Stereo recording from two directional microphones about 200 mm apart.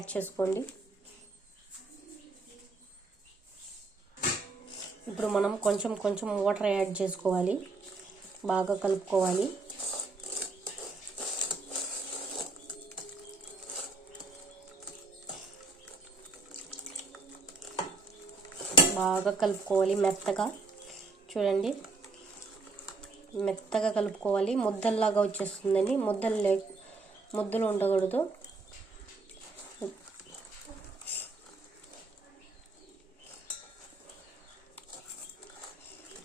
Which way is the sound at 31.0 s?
10° left (ahead or behind).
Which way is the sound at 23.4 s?
5° left (ahead or behind).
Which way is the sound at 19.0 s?
Centre (ahead or behind).